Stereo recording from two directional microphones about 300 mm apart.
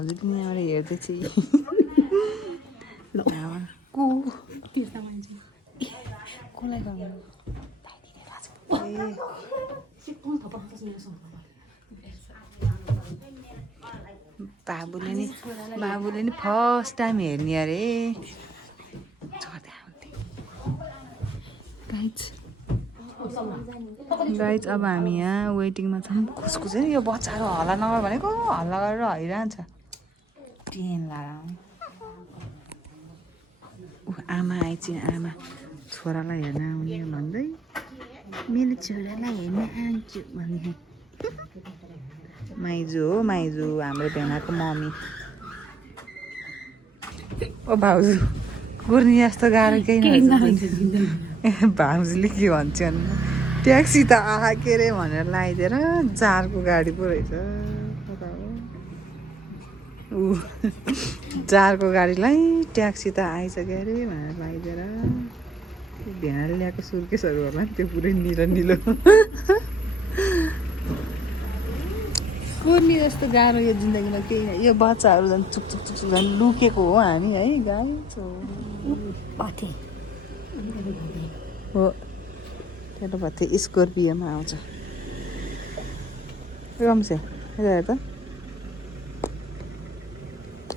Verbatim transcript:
Sebenarnya ya tu cik. Lawa. Ku. Tiada macam. Ku lagi kalau. Tadi ni rasa. Si kau tak pernah sesuatu sama. बाबुले नि बाबुले नि first time हेर्ने अरे guys guys अब हामी यहाँ वेटिङमा छौँ खुसखुस नि यो बच्चाहरू हल्ला नगर भनेको हल्ला गरेर हरिरहन्छ ट्रेन लाएर ऊ आमा आइछि आमा छोरालाई हेर्न आउने भन्दै मेरो छोरालाई हेर्न आउँछु भन्ने माइजू हो माइजू हाम्रो भेनाको मम्मी ओ भाउजू गुर्नी जस्तो गाह्रो केही नभन्छ भाउजूले के भन्छन् ट्याक्सी त आहा के अरे भनेर लगाइदिएर जारको गाडी पो रहेछ ऊ जारको गाडीलाई ट्याक्सी त आइसक्यो अरे भनेर लगाइदिएर भेनाले ल्याएको सुर्केसहरू होला नि त्यो पुरै निलो निलो कुर्नी जस्तो गाह्रो यो जिन्दगीमा केही नै यो बच्चाहरू झन् चुक चुक चुक झन् लुकेको हो हामी है गाई पाथे हो तेरो पाथे स्कर्पियोमा आउँछ रम्से हेर त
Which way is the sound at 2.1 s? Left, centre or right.
Centre.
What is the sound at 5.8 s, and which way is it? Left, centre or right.
Music, centre.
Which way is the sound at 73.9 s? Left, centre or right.
Left.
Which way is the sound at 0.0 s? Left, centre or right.
Centre.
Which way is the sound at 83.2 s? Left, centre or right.
Centre.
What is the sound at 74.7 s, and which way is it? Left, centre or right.
Speech, centre.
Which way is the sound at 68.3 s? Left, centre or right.
Centre.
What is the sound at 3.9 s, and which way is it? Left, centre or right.
Speech, centre.